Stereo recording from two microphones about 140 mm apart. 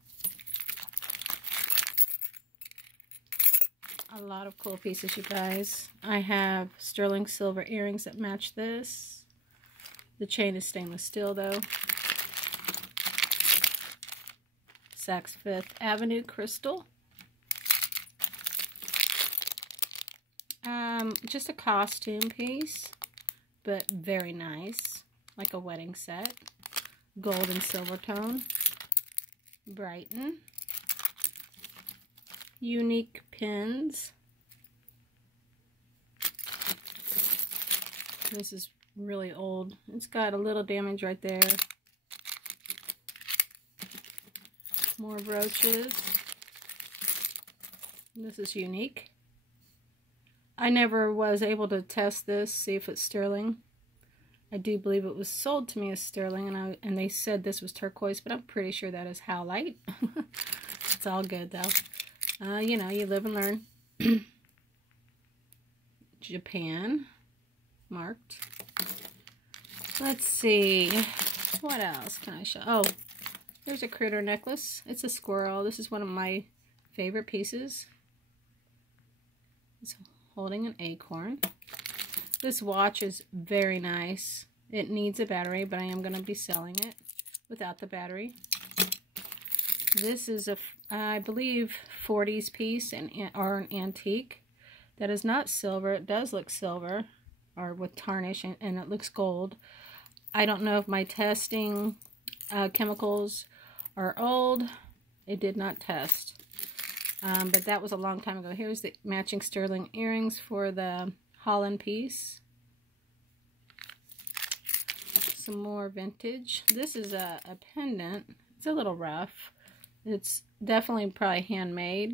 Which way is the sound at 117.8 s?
10° right (ahead or behind).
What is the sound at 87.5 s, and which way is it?
Speech, 15° right (ahead or behind).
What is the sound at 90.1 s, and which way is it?
Speech, 40° right (ahead or behind).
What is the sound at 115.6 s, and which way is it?
Speech, 30° right (ahead or behind).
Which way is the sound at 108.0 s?
20° right (ahead or behind).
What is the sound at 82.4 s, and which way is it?
Speech, 20° right (ahead or behind).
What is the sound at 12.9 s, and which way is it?
Crumpling, centre (ahead or behind).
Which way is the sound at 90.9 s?
20° right (ahead or behind).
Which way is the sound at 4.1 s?
10° right (ahead or behind).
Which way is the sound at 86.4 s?
30° right (ahead or behind).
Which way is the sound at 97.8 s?
20° right (ahead or behind).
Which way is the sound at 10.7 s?
15° right (ahead or behind).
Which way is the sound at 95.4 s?
35° right (ahead or behind).